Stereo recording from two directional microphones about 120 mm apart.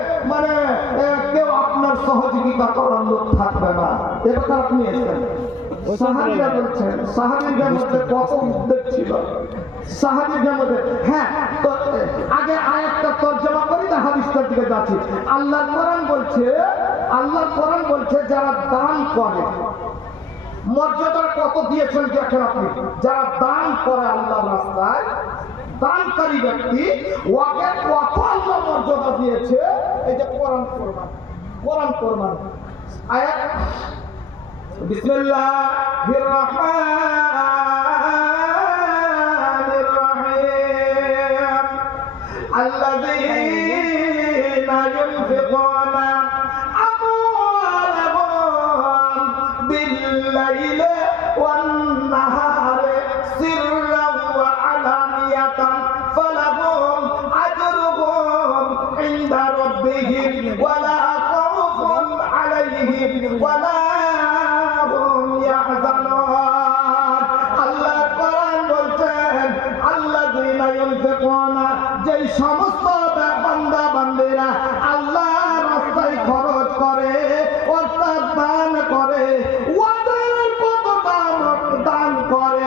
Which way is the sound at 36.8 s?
40° left (ahead or behind).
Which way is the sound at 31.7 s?
35° left (ahead or behind).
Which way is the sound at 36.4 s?
40° left (ahead or behind).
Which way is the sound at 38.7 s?
40° left (ahead or behind).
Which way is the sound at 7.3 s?
25° left (ahead or behind).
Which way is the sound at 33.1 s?
40° left (ahead or behind).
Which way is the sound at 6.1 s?
90° right.